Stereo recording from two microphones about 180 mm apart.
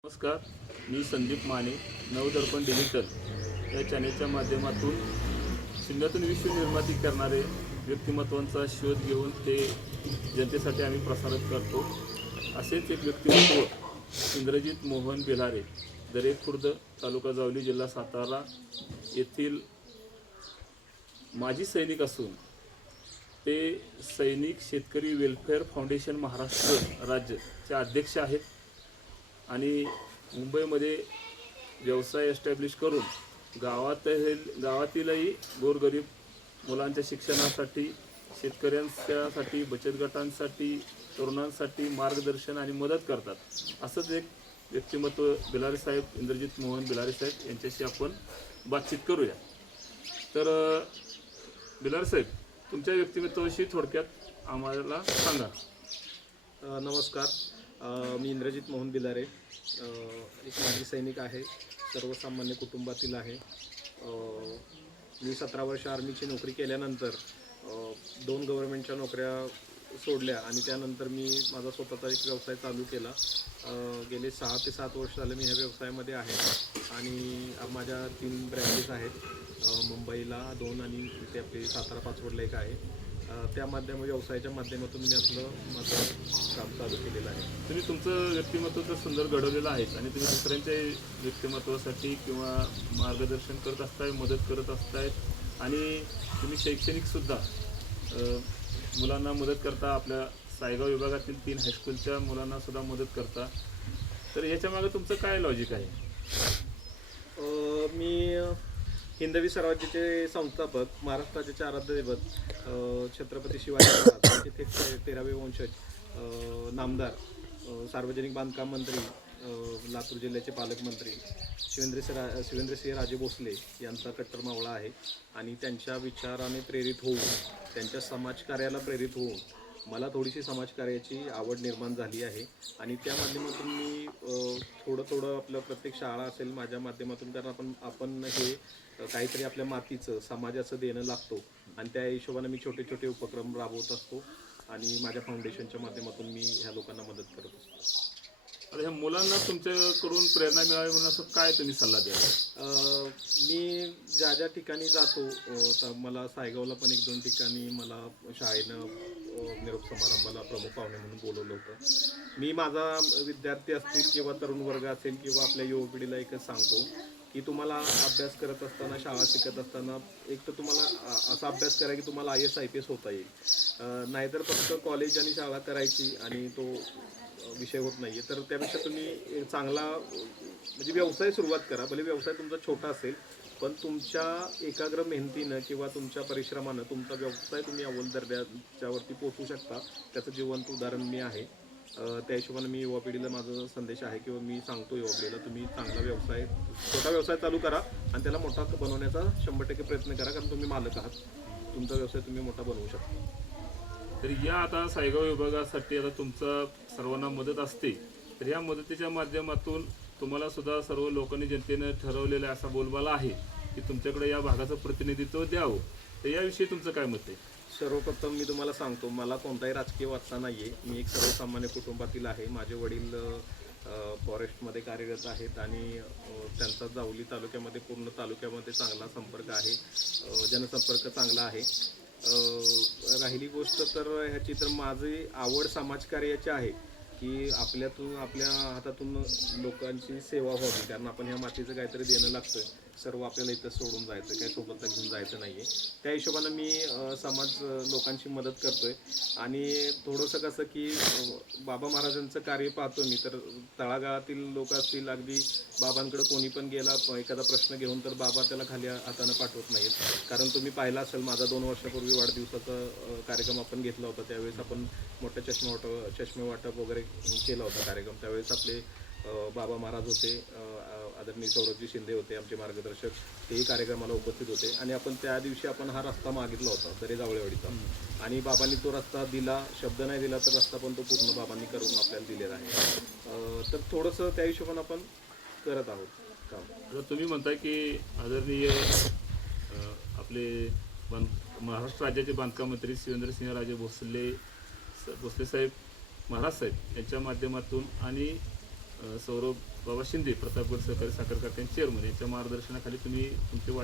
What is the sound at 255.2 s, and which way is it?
Speech, 35° left (ahead or behind).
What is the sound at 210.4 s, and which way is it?
A man's voice, 15° right (ahead or behind).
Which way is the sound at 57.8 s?
Centre (ahead or behind).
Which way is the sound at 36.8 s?
15° right (ahead or behind).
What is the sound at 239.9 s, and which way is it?
Speech, centre (ahead or behind).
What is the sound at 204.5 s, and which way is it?
Speech, 15° right (ahead or behind).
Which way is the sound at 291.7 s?
15° right (ahead or behind).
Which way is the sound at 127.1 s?
10° right (ahead or behind).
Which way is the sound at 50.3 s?
10° right (ahead or behind).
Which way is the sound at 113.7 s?
30° right (ahead or behind).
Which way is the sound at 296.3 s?
20° right (ahead or behind).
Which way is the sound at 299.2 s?
15° right (ahead or behind).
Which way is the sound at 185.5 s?
5° right (ahead or behind).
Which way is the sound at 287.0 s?
20° right (ahead or behind).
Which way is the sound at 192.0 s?
Centre (ahead or behind).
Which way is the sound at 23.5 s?
25° right (ahead or behind).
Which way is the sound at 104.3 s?
20° right (ahead or behind).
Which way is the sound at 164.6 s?
5° right (ahead or behind).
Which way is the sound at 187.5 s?
Centre (ahead or behind).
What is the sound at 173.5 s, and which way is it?
Speech, 15° left (ahead or behind).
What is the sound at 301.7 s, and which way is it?
Speech, 15° right (ahead or behind).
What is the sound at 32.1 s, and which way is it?
Speech, 20° right (ahead or behind).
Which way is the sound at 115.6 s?
Centre (ahead or behind).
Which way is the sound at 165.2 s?
15° left (ahead or behind).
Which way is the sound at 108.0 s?
Centre (ahead or behind).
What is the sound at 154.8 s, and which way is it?
Speech, 10° left (ahead or behind).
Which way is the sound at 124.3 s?
5° left (ahead or behind).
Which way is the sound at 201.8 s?
Centre (ahead or behind).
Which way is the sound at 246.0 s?
Centre (ahead or behind).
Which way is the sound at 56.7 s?
5° left (ahead or behind).